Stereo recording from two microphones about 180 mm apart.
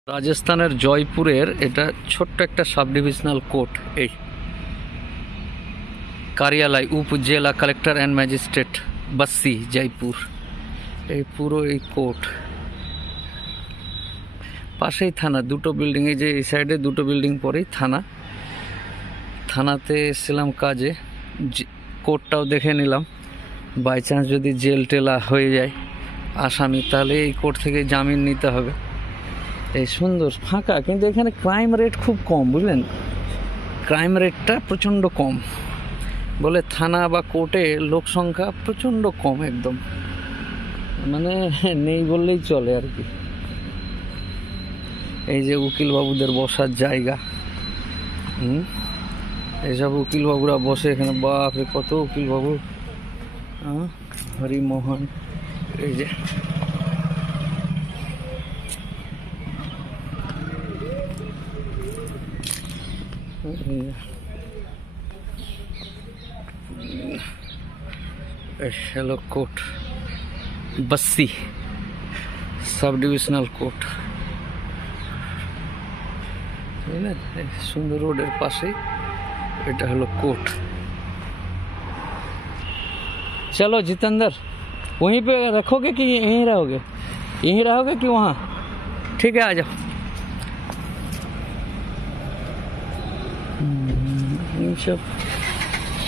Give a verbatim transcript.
রাজস্থানের জয়পুরের এটা ছোট্ট একটা সাব ডিভিশনাল কোর্ট, এই কার্যালয় উপজেলা কালেক্টর অ্যান্ড ম্যাজিস্ট্রেট বস্তি জয়পুর, এই পুরো এই কোর্ট পাশেই থানা, দুটো বিল্ডিং, এই যে এই সাইডে দুটো বিল্ডিং পরেই থানা। থানাতে এসেছিলাম কাজে, কোর্টটাও দেখে নিলাম, বাই চান্স যদি জেল টেলা হয়ে যায় আসামি তাহলে এই কোর্ট থেকে জামিন নিতে হবে। এই সুন্দর ফাঁকা, কিন্তু এখানে ক্রাইম রেট খুব কম, বুঝলেন, ক্রাইম রেটটা প্রচণ্ড কম বলে থানা বা কোর্টে লোক সংখ্যা প্রচণ্ড কম, একদম মানে নেই বললেই চলে আর কি। এই যে উকিলবাবুদের বসার জায়গা, হুম এইসব উকিলবাবুরা বসে এখানে, বাপরে কত উকিলবাবু, হ্যাঁ হরিমোহন, এই যে হ্যালো কোর্ট বস্তি সাব ডিভিশনাল কোর্ট, বুঝলেন, সুন্দর রোডের পাশেই এটা হলো কোর্ট। चलो जितेंद्र, वहीं पे रखोगे कि यहीं रहोगे? यहीं रहोगे कि वहाँ? ठीक है, आ जाओ। सब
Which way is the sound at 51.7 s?
10° right (ahead or behind).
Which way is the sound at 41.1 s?
30° left (ahead or behind).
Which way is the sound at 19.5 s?
Centre (ahead or behind).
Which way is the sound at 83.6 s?
30° left (ahead or behind).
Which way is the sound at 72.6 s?
5° left (ahead or behind).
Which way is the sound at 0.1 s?
Centre (ahead or behind).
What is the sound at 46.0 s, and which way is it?
Speech, 5° right (ahead or behind).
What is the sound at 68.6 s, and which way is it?
Speech, 10° right (ahead or behind).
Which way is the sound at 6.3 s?
5° left (ahead or behind).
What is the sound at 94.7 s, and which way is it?
Speech, 25° left (ahead or behind).